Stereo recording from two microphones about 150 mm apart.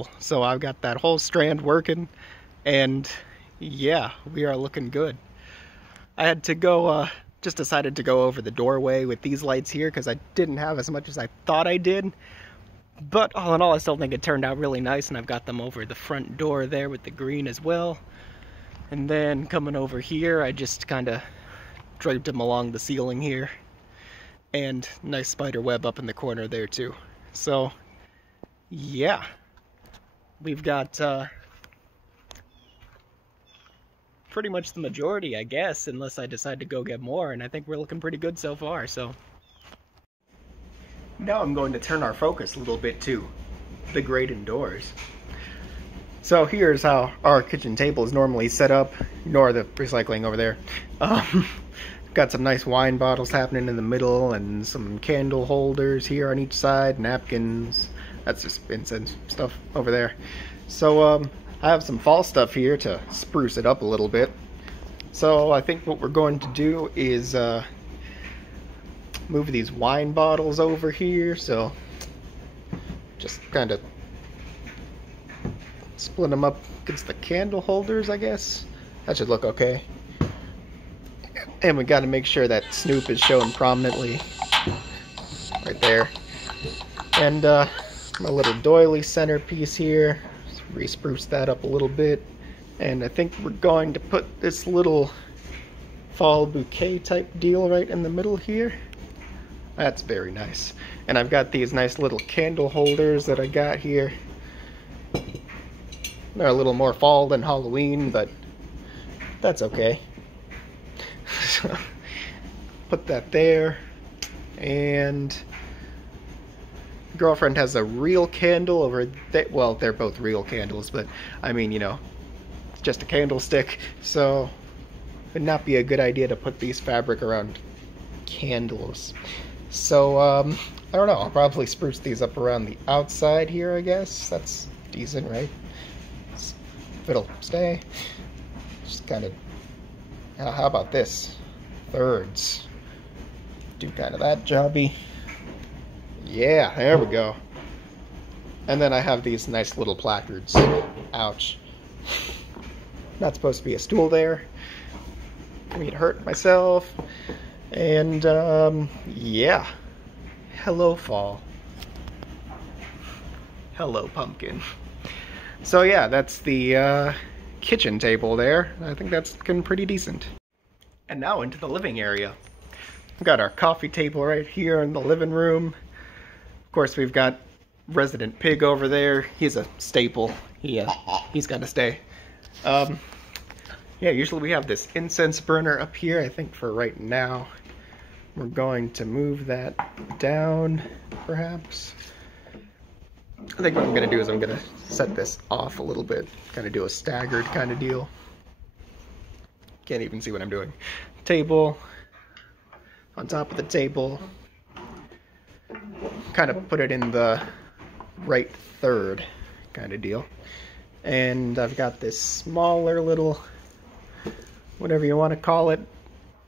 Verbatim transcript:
So I've got that whole strand working, and yeah, we are looking good. I had to go, uh, just decided to go over the doorway with these lights here because I didn't have as much as I thought I did. But all in all, I still think it turned out really nice, and I've got them over the front door there with the green as well. And then coming over here, I just kind of draped them along the ceiling here. And nice spider web up in the corner there too. So, yeah. We've got uh, pretty much the majority, I guess, unless I decide to go get more. And I think we're looking pretty good so far, so. Now I'm going to turn our focus a little bit to the great indoors. So here's how our kitchen table is normally set up. Ignore the recycling over there. Um, got some nice wine bottles happening in the middle and some candle holders here on each side, napkins. That's just incense stuff over there. So um, I have some fall stuff here to spruce it up a little bit. So I think what we're going to do is uh, move these wine bottles over here. So just kind of split them up against the candle holders, I guess. That should look okay. And we got to make sure that Snoop is shown prominently right there. And uh, my little doily centerpiece here. Let's re-spruce that up a little bit. And I think we're going to put this little fall bouquet type deal right in the middle here. That's very nice. And I've got these nice little candle holders that I got here. They're a little more fall than Halloween, but that's okay. So, put that there. And girlfriend has a real candle over there. Well, they're both real candles, but I mean, you know, it's just a candlestick. So it would not be a good idea to put these fabric around candles. So um, I don't know. I'll probably spruce these up around the outside here, I guess. That's decent, right? It'll stay. Just kind of, uh, how about this? Thirds. Do kind of that jobby. Yeah, there we go. And then I have these nice little placards. Ouch. Not supposed to be a stool there. I mean, hurt myself. And, um, yeah. Hello, fall. Hello, pumpkin. So yeah, that's the uh, kitchen table there. I think that's looking pretty decent. And now into the living area. We've got our coffee table right here in the living room. Of course, we've got Resident Pig over there. He's a staple. He, uh, he's got to stay. Um, yeah, usually we have this incense burner up here. I think for right now, we're going to move that down, perhaps. I think what I'm going to do is I'm going to set this off a little bit, kind of do a staggered kind of deal. Can't even see what I'm doing. Table, on top of the table, kind of put it in the right third kind of deal. And I've got this smaller little, whatever you want to call it,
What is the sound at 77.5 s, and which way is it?
A man's voice, 20° left (ahead or behind).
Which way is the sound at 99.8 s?
10° left (ahead or behind).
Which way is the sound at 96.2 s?
40° left (ahead or behind).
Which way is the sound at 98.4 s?
20° left (ahead or behind).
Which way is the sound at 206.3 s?
20° left (ahead or behind).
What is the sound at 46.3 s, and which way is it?
Speech, 15° left (ahead or behind).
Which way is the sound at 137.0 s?
30° left (ahead or behind).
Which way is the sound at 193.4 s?
20° left (ahead or behind).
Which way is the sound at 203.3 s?
20° left (ahead or behind).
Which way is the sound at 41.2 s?
10° left (ahead or behind).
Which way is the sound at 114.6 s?
20° left (ahead or behind).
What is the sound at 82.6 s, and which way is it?
Speech, centre (ahead or behind).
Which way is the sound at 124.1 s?
30° left (ahead or behind).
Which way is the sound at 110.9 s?
25° left (ahead or behind).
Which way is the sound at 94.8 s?
30° left (ahead or behind).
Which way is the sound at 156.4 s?
25° left (ahead or behind).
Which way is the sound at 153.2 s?
35° left (ahead or behind).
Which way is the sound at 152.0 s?
40° left (ahead or behind).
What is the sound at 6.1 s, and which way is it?
Speech, 5° left (ahead or behind).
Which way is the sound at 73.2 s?
25° left (ahead or behind).